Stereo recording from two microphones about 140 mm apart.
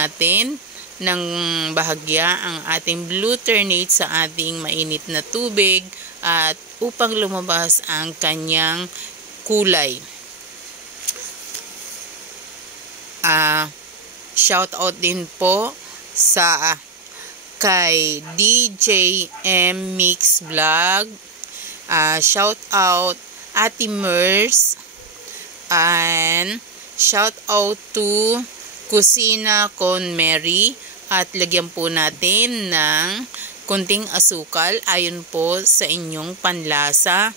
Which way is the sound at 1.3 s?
5° right (ahead or behind).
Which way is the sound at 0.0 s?
15° right (ahead or behind).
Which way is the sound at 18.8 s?
15° right (ahead or behind).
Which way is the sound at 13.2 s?
15° right (ahead or behind).